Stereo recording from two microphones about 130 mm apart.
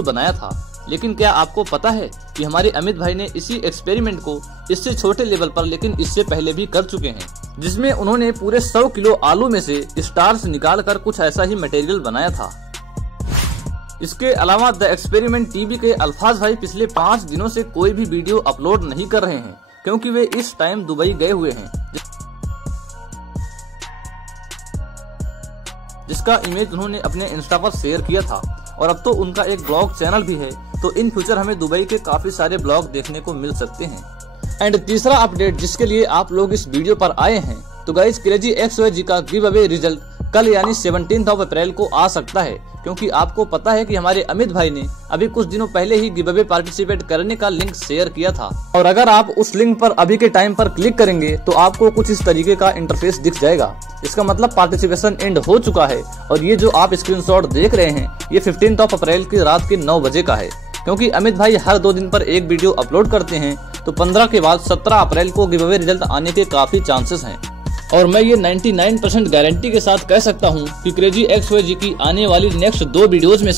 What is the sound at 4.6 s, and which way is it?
Speech, 15° right (ahead or behind).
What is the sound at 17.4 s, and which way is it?
Speech, 20° right (ahead or behind).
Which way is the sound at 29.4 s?
25° right (ahead or behind).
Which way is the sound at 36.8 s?
30° right (ahead or behind).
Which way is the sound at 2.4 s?
20° right (ahead or behind).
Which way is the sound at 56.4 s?
20° right (ahead or behind).